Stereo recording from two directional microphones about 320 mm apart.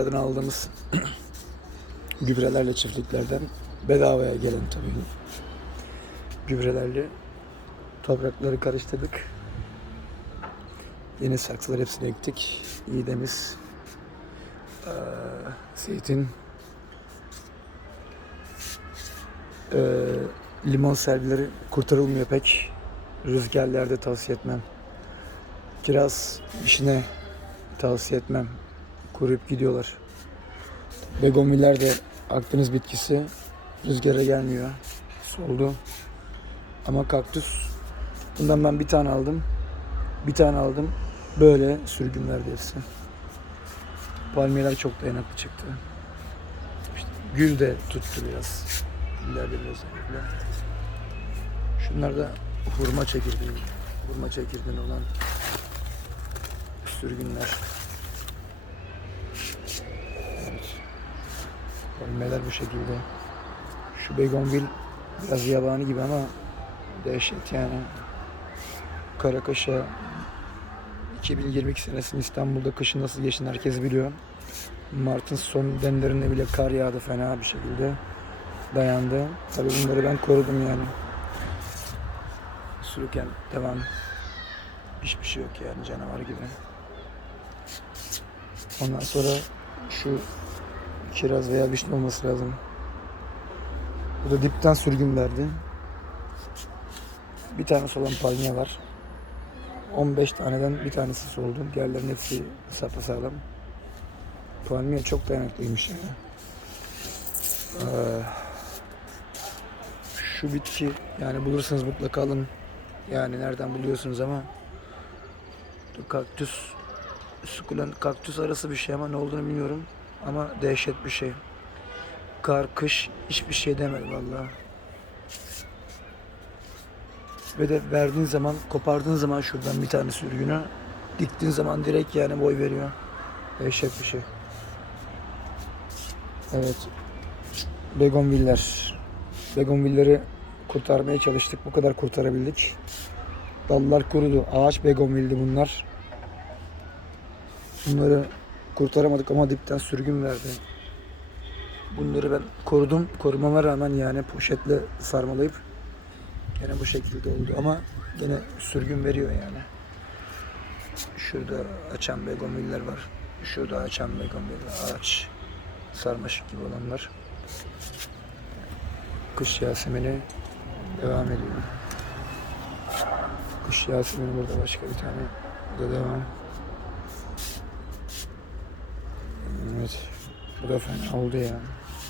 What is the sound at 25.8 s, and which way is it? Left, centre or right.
Speech, centre.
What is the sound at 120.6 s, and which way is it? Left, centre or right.
Speech, centre.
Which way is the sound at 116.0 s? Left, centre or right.
Centre.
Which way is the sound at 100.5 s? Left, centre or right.
Centre.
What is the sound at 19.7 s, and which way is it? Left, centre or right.
Speech, centre.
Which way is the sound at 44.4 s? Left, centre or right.
Centre.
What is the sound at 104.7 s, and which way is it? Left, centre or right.
Speech, centre.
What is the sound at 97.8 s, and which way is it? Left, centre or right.
Speech, centre.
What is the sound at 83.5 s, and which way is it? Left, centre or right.
Speech, centre.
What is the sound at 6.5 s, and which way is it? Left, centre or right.
Speech, centre.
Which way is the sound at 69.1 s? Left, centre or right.
Centre.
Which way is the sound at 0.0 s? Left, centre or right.
Centre.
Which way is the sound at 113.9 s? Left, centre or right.
Centre.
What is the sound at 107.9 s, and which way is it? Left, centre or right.
Speech, centre.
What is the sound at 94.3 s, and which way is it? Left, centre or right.
Speech, centre.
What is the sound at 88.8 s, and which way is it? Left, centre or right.
Speech, centre.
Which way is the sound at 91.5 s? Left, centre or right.
Right.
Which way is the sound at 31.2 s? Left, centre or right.
Centre.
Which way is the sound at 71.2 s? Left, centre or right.
Centre.